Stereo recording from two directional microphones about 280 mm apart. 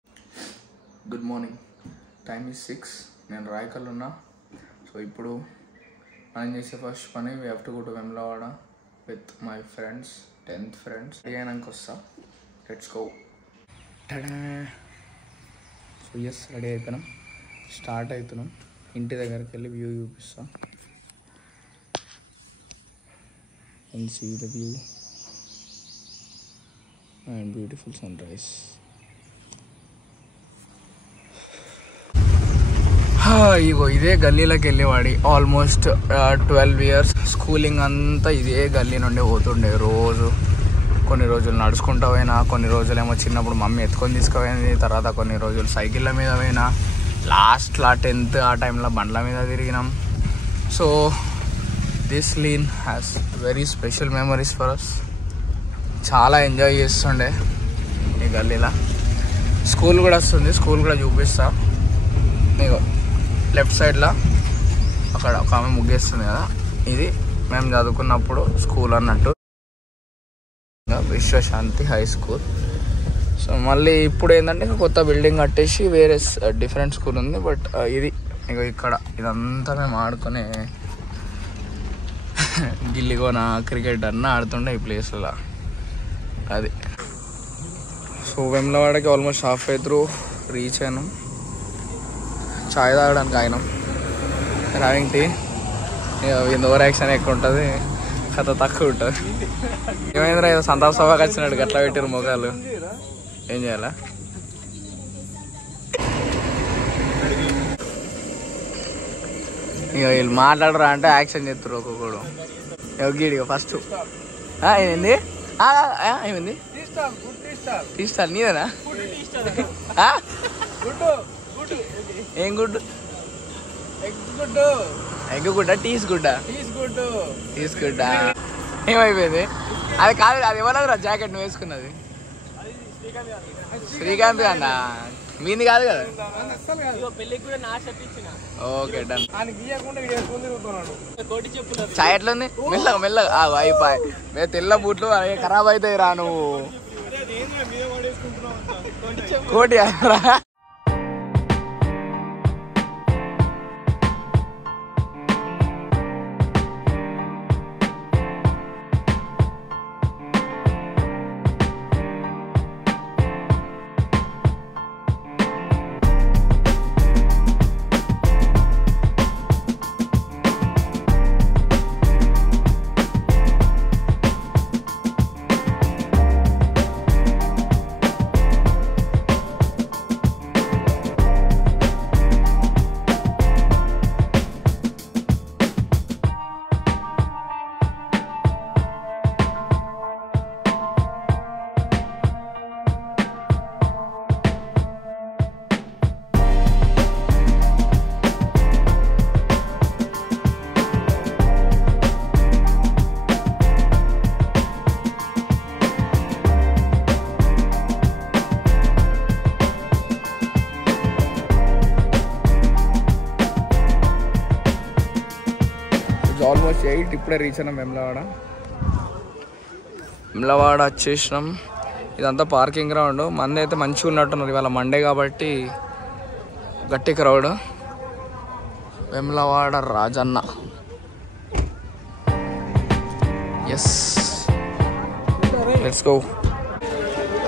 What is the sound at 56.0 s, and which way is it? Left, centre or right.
Speech, centre.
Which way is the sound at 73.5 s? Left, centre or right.
Centre.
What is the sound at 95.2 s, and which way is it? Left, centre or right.
Speech, centre.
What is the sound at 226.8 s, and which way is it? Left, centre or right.
Speech, centre.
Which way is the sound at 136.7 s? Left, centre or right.
Left.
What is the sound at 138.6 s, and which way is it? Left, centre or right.
Speech, centre.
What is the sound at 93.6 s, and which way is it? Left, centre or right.
Vehicle, left.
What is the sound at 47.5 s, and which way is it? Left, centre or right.
Speech, centre.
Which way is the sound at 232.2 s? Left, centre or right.
Centre.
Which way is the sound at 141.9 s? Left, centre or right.
Centre.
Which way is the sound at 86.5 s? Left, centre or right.
Centre.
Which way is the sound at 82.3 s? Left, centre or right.
Centre.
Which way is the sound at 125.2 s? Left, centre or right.
Centre.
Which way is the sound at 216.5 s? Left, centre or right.
Centre.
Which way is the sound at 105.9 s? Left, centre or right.
Centre.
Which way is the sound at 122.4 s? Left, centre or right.
Centre.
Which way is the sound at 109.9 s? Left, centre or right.
Centre.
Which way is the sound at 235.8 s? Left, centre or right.
Centre.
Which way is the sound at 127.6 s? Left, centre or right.
Centre.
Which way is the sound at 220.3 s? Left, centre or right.
Centre.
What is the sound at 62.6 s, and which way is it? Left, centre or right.
Speech, centre.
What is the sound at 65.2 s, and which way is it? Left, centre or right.
Speech, centre.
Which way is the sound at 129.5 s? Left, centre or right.
Centre.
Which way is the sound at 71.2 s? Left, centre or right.
Centre.